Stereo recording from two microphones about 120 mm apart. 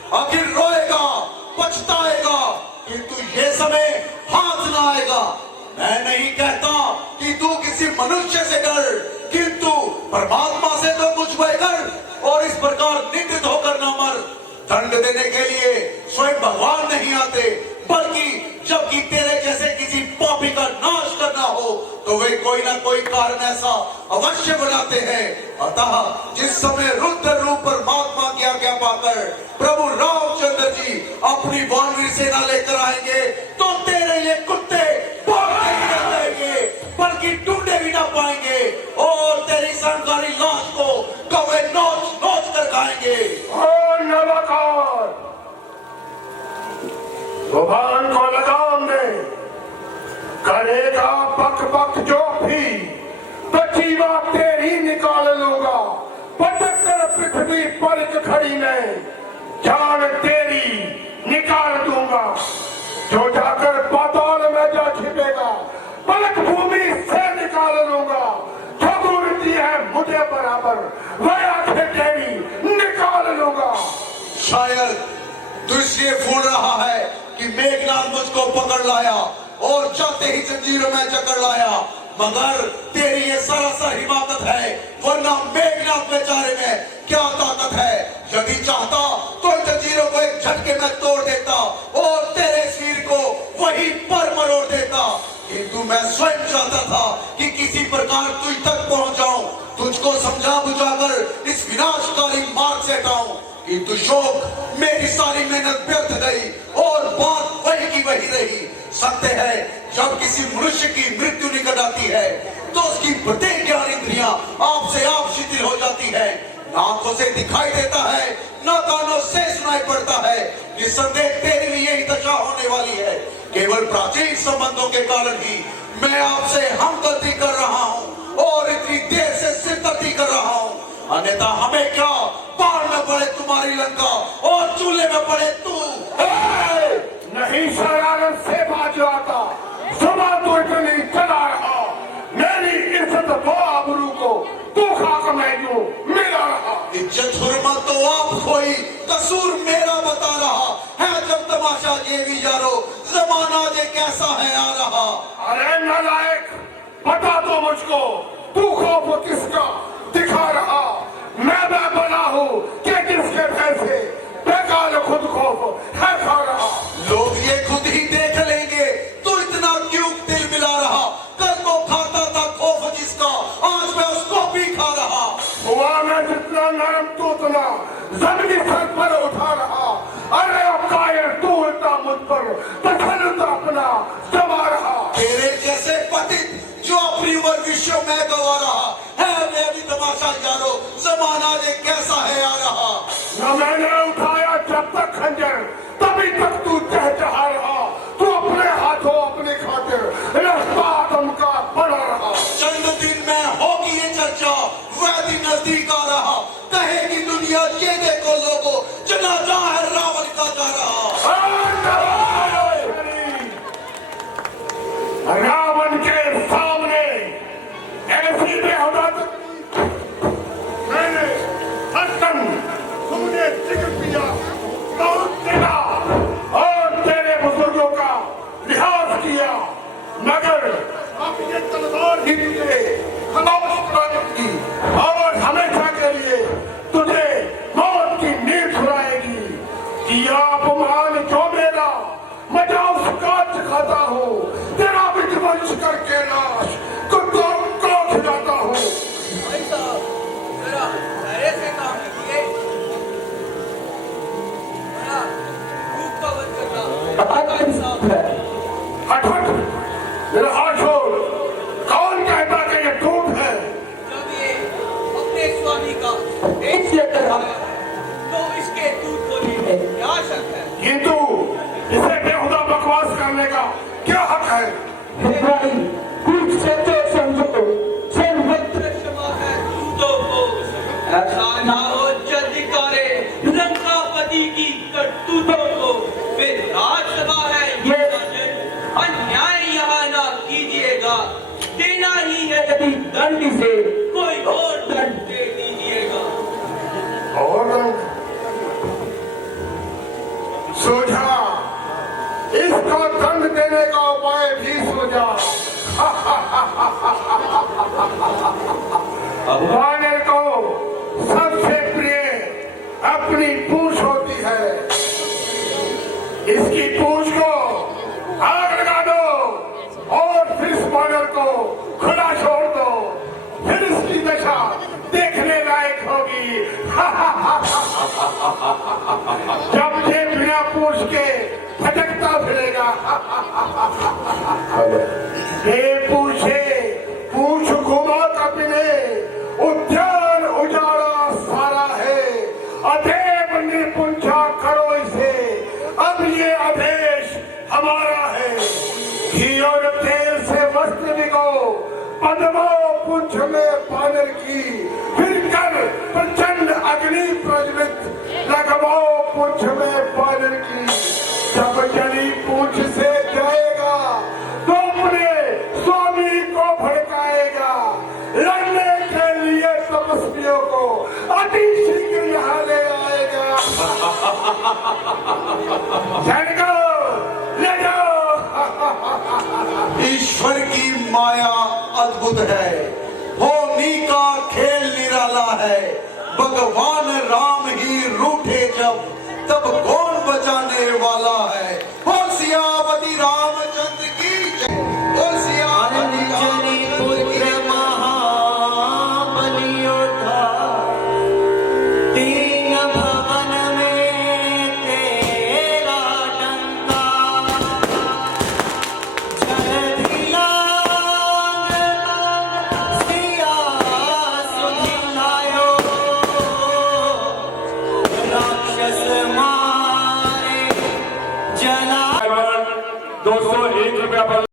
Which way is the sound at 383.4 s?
15° left (ahead or behind).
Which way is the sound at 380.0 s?
15° left (ahead or behind).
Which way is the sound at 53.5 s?
15° left (ahead or behind).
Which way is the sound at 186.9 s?
15° left (ahead or behind).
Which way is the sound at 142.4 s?
15° left (ahead or behind).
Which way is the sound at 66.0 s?
20° left (ahead or behind).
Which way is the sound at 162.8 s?
15° left (ahead or behind).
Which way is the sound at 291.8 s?
15° left (ahead or behind).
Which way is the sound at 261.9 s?
15° left (ahead or behind).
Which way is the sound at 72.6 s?
15° left (ahead or behind).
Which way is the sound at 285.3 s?
15° left (ahead or behind).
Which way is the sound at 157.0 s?
15° left (ahead or behind).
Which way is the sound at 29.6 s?
15° left (ahead or behind).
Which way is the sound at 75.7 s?
15° left (ahead or behind).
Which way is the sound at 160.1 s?
15° left (ahead or behind).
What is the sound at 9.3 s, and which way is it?
Music, 15° left (ahead or behind).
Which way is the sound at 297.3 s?
15° left (ahead or behind).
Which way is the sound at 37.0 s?
15° left (ahead or behind).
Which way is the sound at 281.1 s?
15° left (ahead or behind).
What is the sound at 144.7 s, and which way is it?
Music, 15° left (ahead or behind).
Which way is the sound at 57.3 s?
15° left (ahead or behind).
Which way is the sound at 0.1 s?
15° left (ahead or behind).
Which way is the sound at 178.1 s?
15° left (ahead or behind).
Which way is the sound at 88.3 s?
15° left (ahead or behind).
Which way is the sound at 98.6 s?
15° left (ahead or behind).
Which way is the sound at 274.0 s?
15° left (ahead or behind).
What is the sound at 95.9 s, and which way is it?
Speech, 15° left (ahead or behind).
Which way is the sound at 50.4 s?
15° left (ahead or behind).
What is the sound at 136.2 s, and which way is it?
Crowd, 15° left (ahead or behind).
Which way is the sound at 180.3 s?
15° left (ahead or behind).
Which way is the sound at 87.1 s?
15° left (ahead or behind).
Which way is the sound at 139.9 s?
15° left (ahead or behind).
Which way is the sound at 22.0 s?
15° left (ahead or behind).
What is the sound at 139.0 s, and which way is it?
A man's voice, 15° left (ahead or behind).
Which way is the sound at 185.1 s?
15° left (ahead or behind).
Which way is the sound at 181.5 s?
15° left (ahead or behind).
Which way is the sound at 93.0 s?
15° left (ahead or behind).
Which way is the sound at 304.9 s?
15° left (ahead or behind).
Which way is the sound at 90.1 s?
15° left (ahead or behind).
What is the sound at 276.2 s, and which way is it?
Music, 15° left (ahead or behind).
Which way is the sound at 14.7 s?
15° left (ahead or behind).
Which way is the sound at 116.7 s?
15° left (ahead or behind).